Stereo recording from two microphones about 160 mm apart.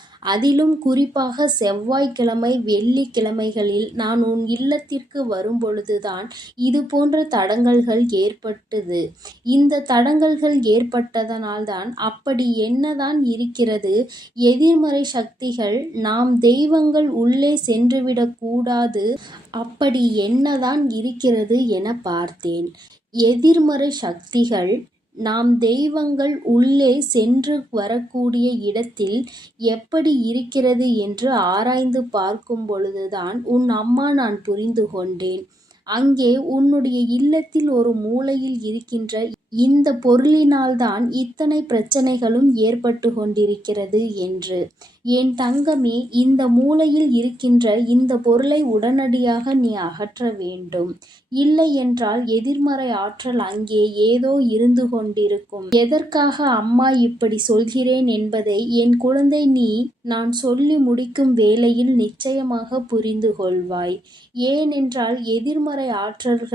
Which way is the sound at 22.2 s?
25° right (ahead or behind).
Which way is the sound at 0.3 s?
25° right (ahead or behind).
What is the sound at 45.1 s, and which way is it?
A woman's voice, 25° right (ahead or behind).